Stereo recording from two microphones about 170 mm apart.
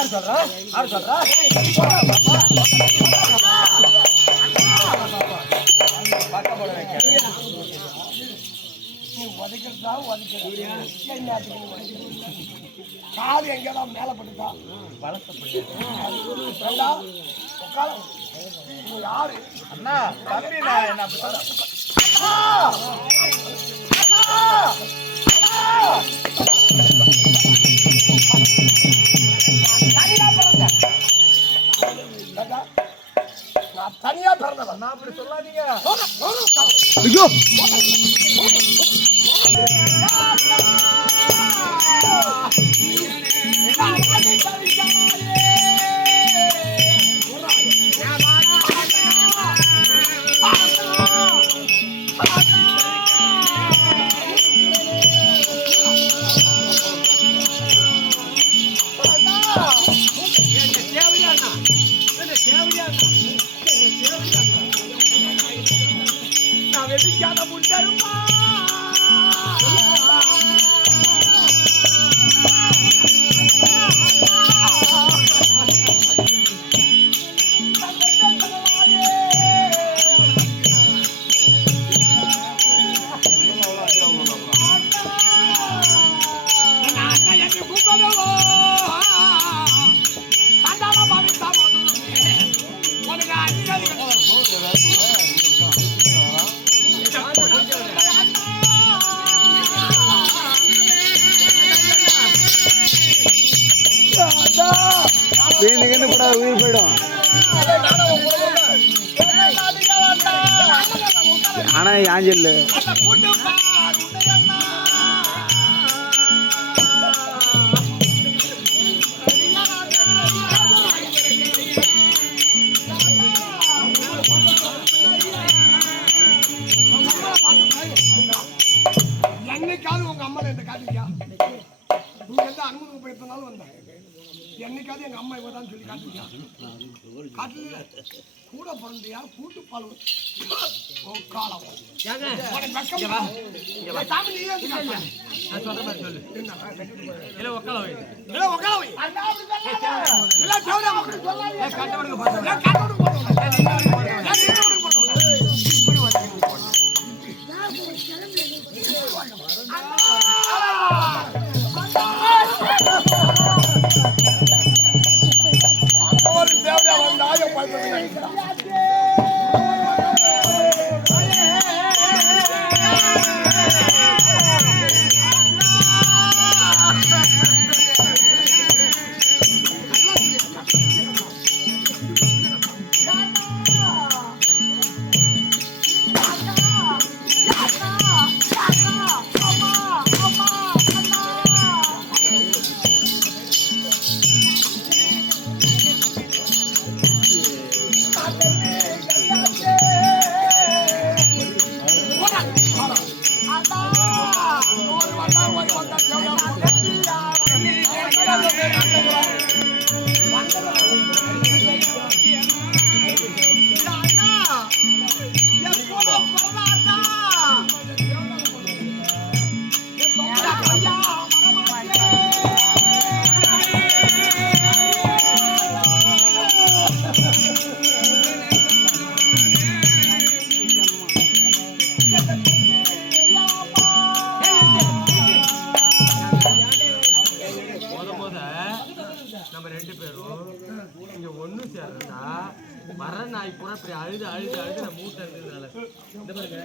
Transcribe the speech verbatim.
சொல்றா யார் சொல்றா பாப்பா போட வைக்க நீ உதைக்கிறதா உதைக்கிறா காது எங்கதான் மேல பட்டுதா பலசப்பட்டா யாரு அண்ணா தம்பி நான் என்ன நான் தனியா பிறந்தவன் நான் அப்படி சொல்லாதீங்க ஐயோ வீணுக்குன்னு கூட உயிர் போயிடும். ஆனா யாஞ்சில்ல என்னைக்காவது உங்க அம்மா என்ன காட்டுவியா? நீங்க எந்த அனுமதி போயிருந்தாலும் வந்தேன். என்னைக்காவது எங்க அம்மா இவதான் சொல்லி காட்டுவியா? காட்டுல கூட பிறந்தியா கூட்டு பால் காலம் அழுது அழுது அழுது மூட்டை இருந்ததுனால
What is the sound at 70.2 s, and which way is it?
Music, 25° left (ahead or behind).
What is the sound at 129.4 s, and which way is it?
Music, 5° left (ahead or behind).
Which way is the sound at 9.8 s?
25° left (ahead or behind).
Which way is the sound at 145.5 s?
15° left (ahead or behind).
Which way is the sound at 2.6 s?
50° left (ahead or behind).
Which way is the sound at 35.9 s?
25° left (ahead or behind).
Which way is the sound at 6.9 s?
75° left (ahead or behind).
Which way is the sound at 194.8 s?
20° left (ahead or behind).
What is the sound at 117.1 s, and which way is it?
Music, 20° left (ahead or behind).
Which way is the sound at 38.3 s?
30° left (ahead or behind).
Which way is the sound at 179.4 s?
15° left (ahead or behind).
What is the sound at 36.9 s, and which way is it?
Wind chime, 15° left (ahead or behind).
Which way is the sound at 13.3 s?
40° left (ahead or behind).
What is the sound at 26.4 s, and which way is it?
Music, 70° left (ahead or behind).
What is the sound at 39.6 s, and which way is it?
Music, 20° left (ahead or behind).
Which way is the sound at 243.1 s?
5° left (ahead or behind).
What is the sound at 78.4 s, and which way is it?
Music, 25° left (ahead or behind).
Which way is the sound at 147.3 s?
10° left (ahead or behind).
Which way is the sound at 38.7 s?
45° left (ahead or behind).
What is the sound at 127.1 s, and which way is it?
Music, 25° left (ahead or behind).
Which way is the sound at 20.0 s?
20° left (ahead or behind).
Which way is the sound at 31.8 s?
40° left (ahead or behind).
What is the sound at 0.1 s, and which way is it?
Speech, 25° left (ahead or behind).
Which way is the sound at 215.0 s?
20° left (ahead or behind).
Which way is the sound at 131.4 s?
25° left (ahead or behind).